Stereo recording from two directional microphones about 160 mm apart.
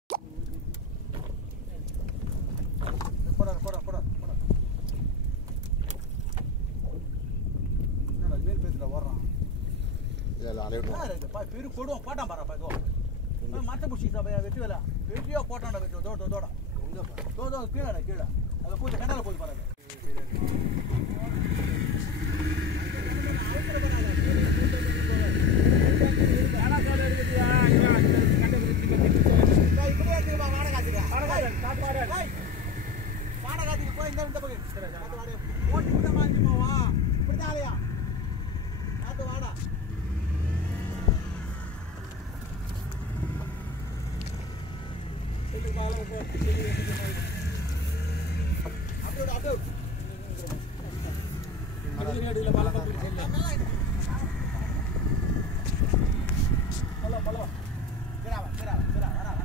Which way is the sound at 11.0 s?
Centre (ahead or behind).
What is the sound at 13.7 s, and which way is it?
Speech, 10° left (ahead or behind).